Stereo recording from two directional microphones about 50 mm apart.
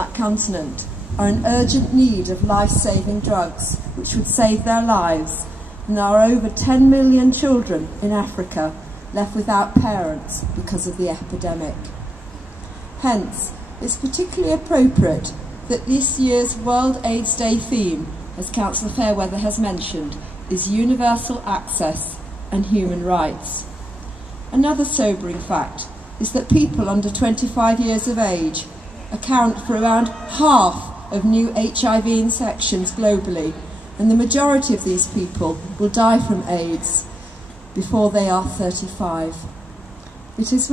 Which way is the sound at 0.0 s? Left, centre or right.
Right.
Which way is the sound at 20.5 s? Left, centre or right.
Right.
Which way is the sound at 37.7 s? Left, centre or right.
Right.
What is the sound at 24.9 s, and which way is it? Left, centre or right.
A woman's voice, right.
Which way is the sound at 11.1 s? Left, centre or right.
Right.